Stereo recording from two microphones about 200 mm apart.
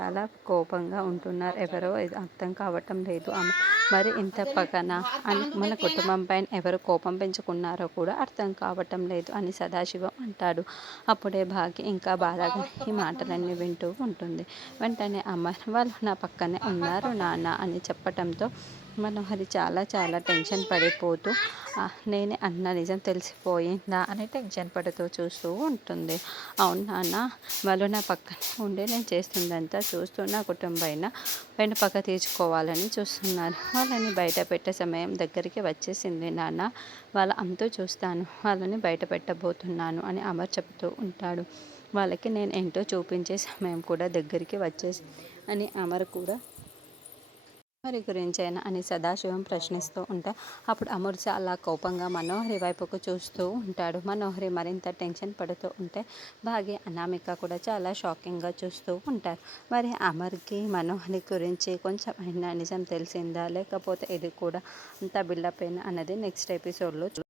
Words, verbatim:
చాలా కోపంగా ఉంటున్నారు. ఎవరో అర్థం కావటం లేదు ఆమె మరి ఇంత పగన అని మన కుటుంబం పైన ఎవరు కోపం పెంచుకున్నారో కూడా అర్థం కావటం లేదు అని సదాశివం అంటాడు. అప్పుడే భాగ్య ఇంకా బాధగా ఈ మాటలన్నీ వింటూ ఉంటుంది. వెంటనే అమ్మ వాళ్ళు నా పక్కనే ఉన్నారు నాన్న అని చెప్పటంతో మనోహరి చాలా చాలా టెన్షన్ పడిపోతూ నేనే అన్న నిజం తెలిసిపోయిందా అని టెన్షన్ పడుతూ చూస్తూ ఉంటుంది. అవును నాన్న వాళ్ళు నా పక్కనే ఉండి నేను చేస్తుందంతా చూస్తూ నా కుటుంబైన పైన పక్క తీర్చుకోవాలని చూస్తున్నారు. వాళ్ళని బయట పెట్టే సమయం దగ్గరికి వచ్చేసింది నాన్న, వాళ్ళ అంతూ చూస్తాను, వాళ్ళని బయట పెట్టబోతున్నాను అని అమర్ చెప్తూ ఉంటాడు. వాళ్ళకి నేను ఏంటో చూపించే సమయం కూడా దగ్గరికి వచ్చేసి అని అమర్ కూడా మరి గురించైనా అని సదాశివం ప్రశ్నిస్తూ ఉంటా. అప్పుడు అమర్ చాలా కోపంగా మనోహరి వైపుకు చూస్తూ ఉంటాడు. మనోహరి మరింత టెన్షన్ పడుతూ ఉంటే భాగ్య అనామిక కూడా చాలా షాకింగ్గా చూస్తూ ఉంటారు. మరి అమర్కి మనోహరి గురించి కొంచెం అయినా నిజం తెలిసిందా లేకపోతే ఇది కూడా అంత బిల్డప్ అయినా అన్నది నెక్స్ట్ ఎపిసోడ్లో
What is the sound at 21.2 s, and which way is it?
A child's voice, 20° left (ahead or behind).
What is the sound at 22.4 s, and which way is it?
A woman's voice, 5° right (ahead or behind).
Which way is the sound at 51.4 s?
5° left (ahead or behind).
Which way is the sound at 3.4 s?
25° left (ahead or behind).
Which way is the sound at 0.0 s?
10° right (ahead or behind).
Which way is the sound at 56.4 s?
Centre (ahead or behind).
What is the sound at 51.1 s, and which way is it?
Speech, 30° left (ahead or behind).